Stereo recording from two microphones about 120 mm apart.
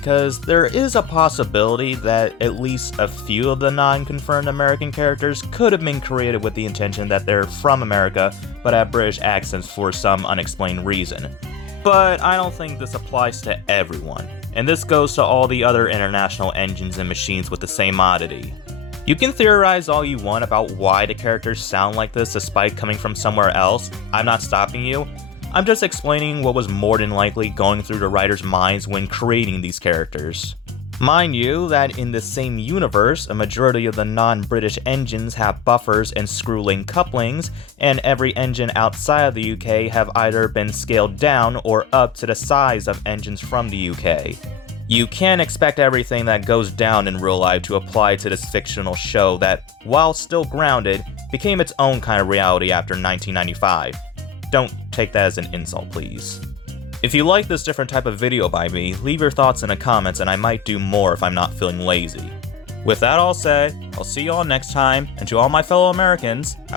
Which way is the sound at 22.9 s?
35° left (ahead or behind).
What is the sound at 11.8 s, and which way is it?
Speech, 60° left (ahead or behind).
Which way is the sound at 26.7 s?
35° left (ahead or behind).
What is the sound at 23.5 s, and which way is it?
Speech, 55° left (ahead or behind).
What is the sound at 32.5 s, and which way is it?
Speech, 45° left (ahead or behind).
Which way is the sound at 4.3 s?
40° left (ahead or behind).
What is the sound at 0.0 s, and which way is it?
Speech, 50° left (ahead or behind).